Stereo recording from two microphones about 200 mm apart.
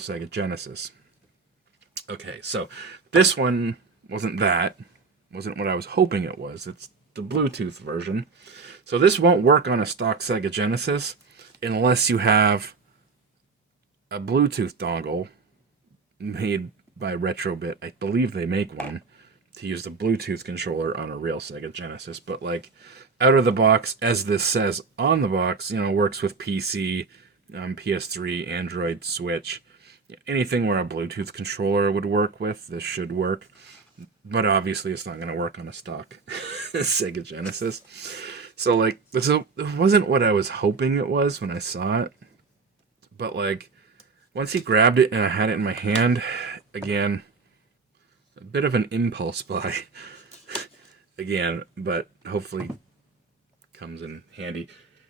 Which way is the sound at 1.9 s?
60° right (ahead or behind).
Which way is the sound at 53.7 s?
60° right (ahead or behind).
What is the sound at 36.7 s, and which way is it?
Speech, 60° right (ahead or behind).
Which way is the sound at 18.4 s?
55° right (ahead or behind).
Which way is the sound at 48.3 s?
60° right (ahead or behind).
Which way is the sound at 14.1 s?
55° right (ahead or behind).